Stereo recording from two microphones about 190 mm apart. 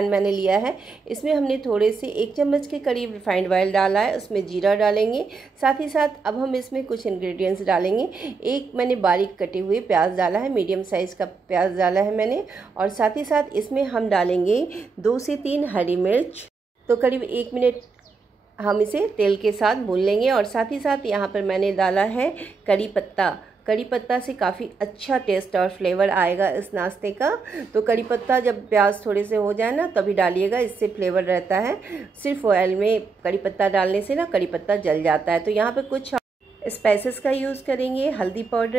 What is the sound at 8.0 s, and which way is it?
A woman's voice, 20° left (ahead or behind).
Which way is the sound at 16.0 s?
10° right (ahead or behind).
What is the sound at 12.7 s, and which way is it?
A woman's voice, 5° right (ahead or behind).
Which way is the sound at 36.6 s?
5° left (ahead or behind).